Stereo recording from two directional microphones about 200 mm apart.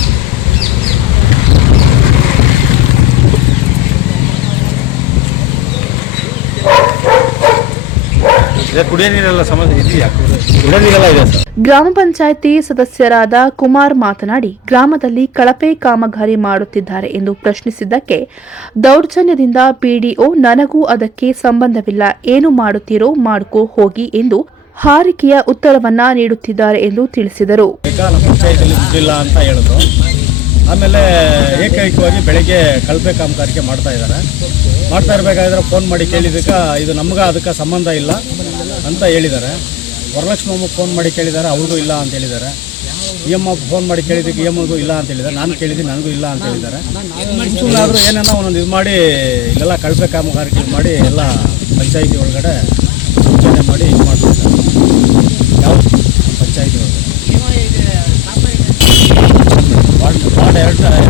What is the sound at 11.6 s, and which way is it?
A woman's voice, 5° right (ahead or behind).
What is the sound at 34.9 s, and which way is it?
Speech, centre (ahead or behind).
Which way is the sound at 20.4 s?
5° right (ahead or behind).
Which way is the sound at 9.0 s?
25° left (ahead or behind).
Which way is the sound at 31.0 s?
5° right (ahead or behind).